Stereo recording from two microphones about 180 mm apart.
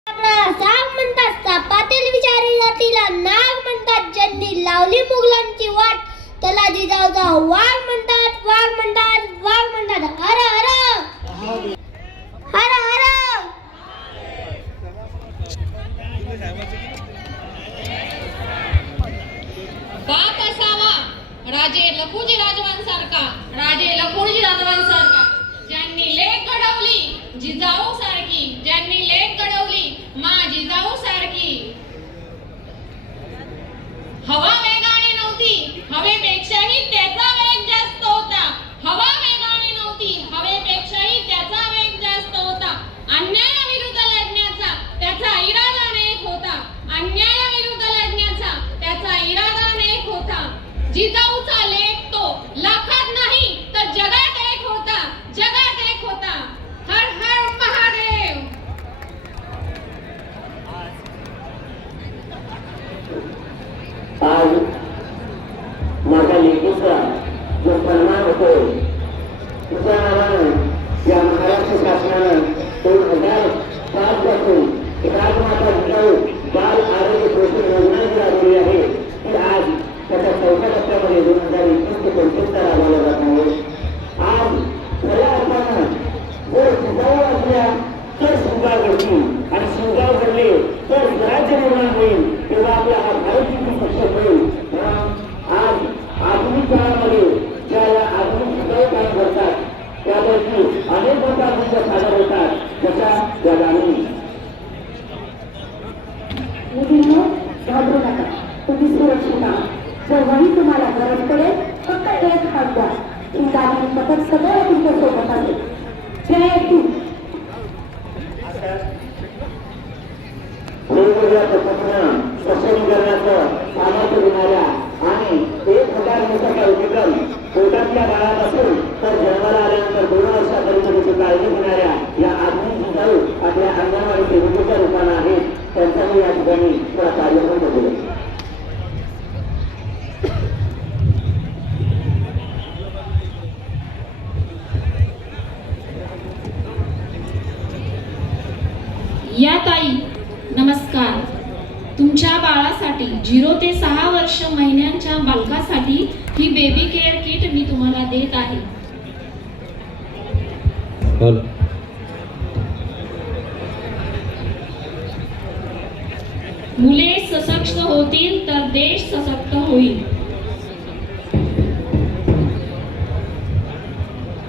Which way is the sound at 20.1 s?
25° left (ahead or behind).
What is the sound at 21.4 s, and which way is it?
A woman's voice, 25° left (ahead or behind).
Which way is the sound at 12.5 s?
20° right (ahead or behind).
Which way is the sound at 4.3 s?
25° right (ahead or behind).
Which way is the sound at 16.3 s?
65° right (ahead or behind).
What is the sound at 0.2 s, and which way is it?
Children playing, 25° right (ahead or behind).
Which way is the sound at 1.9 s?
25° right (ahead or behind).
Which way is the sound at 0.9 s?
30° right (ahead or behind).